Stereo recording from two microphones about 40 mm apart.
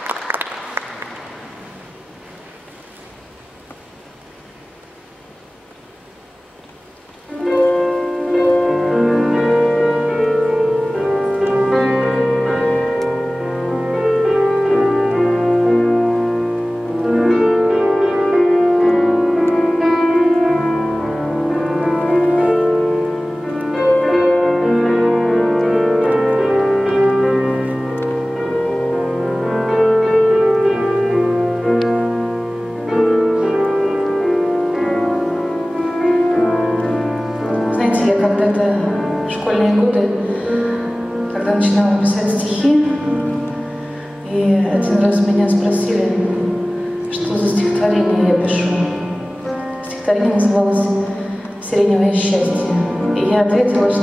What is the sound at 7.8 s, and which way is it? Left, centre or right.
Music, centre.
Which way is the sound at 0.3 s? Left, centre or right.
Right.